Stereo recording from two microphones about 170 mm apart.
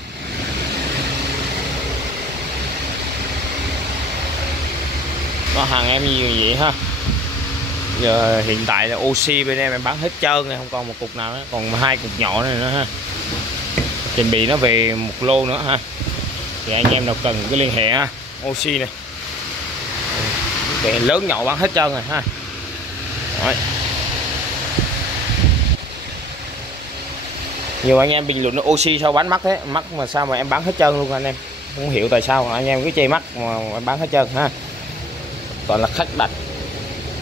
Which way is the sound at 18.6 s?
Centre (ahead or behind).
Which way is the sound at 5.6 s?
30° right (ahead or behind).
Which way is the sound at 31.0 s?
5° right (ahead or behind).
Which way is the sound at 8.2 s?
10° right (ahead or behind).